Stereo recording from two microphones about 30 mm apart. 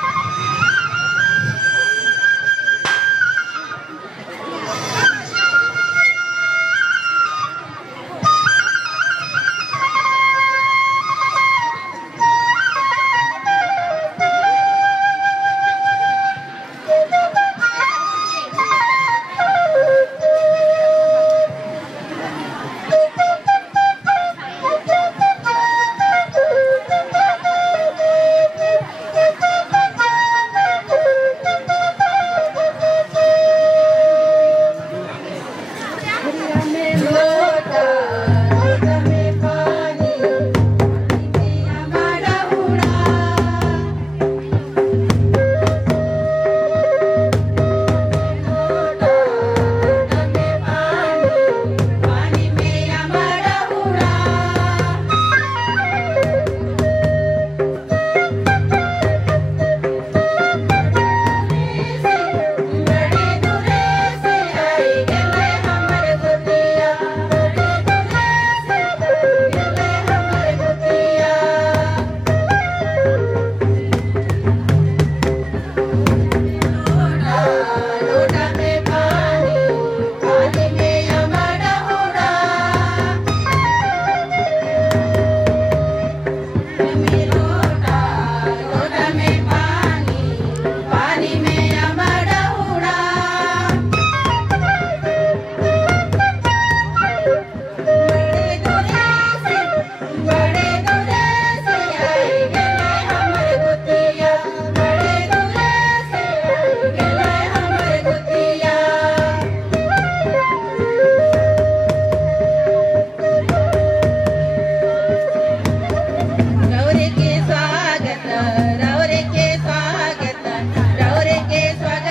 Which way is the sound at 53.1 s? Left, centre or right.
Centre.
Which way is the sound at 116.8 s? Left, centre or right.
Right.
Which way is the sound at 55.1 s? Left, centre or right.
Right.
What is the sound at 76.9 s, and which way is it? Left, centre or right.
Music, centre.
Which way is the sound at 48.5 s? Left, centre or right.
Centre.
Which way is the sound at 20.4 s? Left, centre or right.
Centre.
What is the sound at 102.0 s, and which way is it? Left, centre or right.
Music, centre.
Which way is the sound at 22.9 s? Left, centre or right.
Right.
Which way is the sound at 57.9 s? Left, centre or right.
Right.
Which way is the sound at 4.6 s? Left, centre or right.
Right.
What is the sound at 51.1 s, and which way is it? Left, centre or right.
Music, centre.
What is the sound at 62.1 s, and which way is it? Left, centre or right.
Music, centre.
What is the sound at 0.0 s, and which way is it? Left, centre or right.
Music, right.